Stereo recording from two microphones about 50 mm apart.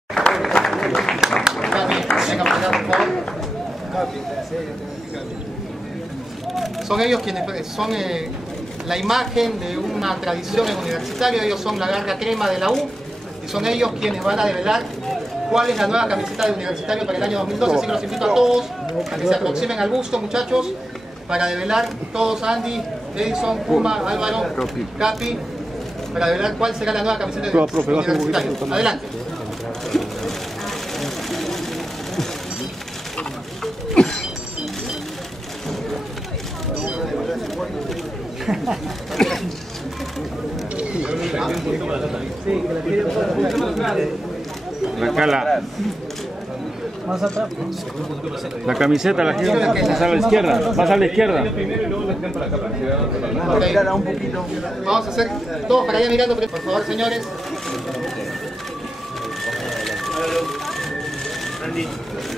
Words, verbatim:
Son ellos quienes son eh, la imagen de una tradición universitaria. Ellos son la garra crema de la U y son ellos quienes van a develar cuál es la nueva camiseta de universitario para el año dos mil doce. Así que los invito a todos a que se aproximen al busto, muchachos, para develar todos, Andy, Edison, Puma, Álvaro, Capi, para develar cuál será la nueva camiseta de universitario. Adelante. La cala. Más atrás. La camiseta la quiero más a la izquierda. Más a la izquierda. Okay. Vamos a hacer todos para allá mirando, por favor, señores.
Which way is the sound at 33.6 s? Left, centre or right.
Centre.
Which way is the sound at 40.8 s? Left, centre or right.
Right.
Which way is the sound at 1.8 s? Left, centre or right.
Centre.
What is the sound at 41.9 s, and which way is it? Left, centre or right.
Speech, centre.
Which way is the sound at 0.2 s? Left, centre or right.
Centre.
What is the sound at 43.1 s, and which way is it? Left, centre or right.
Speech, centre.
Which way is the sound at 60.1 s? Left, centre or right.
Centre.